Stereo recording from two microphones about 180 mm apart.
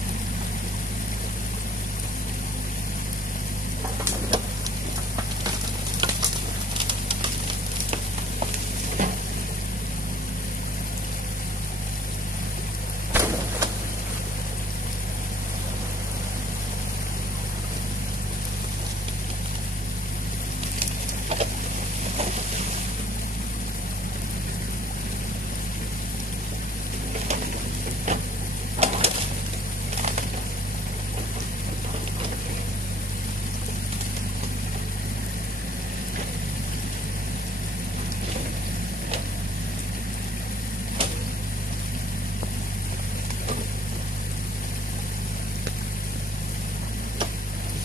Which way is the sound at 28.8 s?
35° right (ahead or behind).